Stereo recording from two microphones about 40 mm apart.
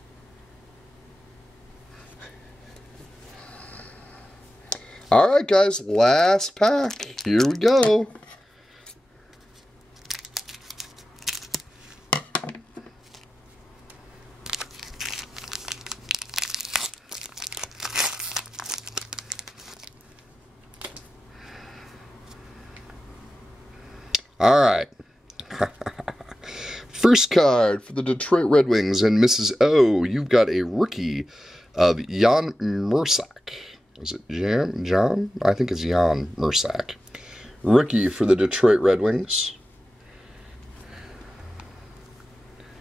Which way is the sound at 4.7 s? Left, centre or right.
Left.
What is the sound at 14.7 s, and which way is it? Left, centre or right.
Crumpling, centre.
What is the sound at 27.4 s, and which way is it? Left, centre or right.
Speech, centre.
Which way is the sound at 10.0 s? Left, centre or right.
Centre.